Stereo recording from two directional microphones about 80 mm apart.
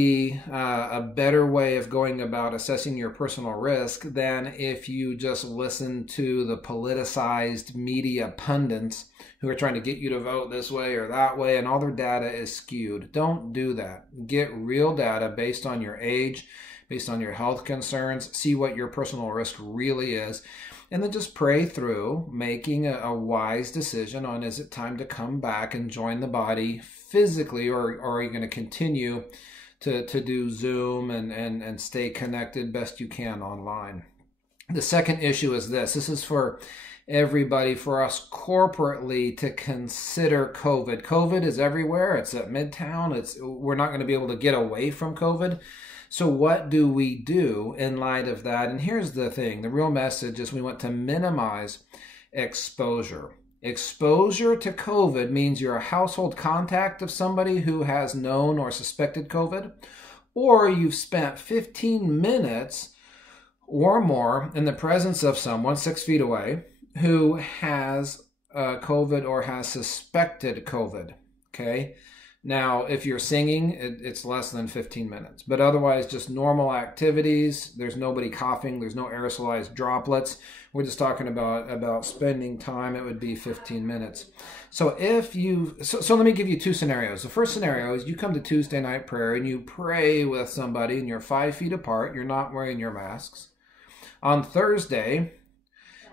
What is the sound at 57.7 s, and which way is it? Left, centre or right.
Speech, centre.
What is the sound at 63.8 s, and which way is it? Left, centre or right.
Speech, left.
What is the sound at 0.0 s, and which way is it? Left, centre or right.
Mantra, centre.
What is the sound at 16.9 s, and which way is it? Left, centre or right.
Speech, centre.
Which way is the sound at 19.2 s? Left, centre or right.
Centre.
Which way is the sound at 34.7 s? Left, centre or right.
Centre.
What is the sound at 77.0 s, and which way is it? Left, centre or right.
Speech, left.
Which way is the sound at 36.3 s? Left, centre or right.
Left.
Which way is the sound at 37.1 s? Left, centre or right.
Left.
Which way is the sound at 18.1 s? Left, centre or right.
Left.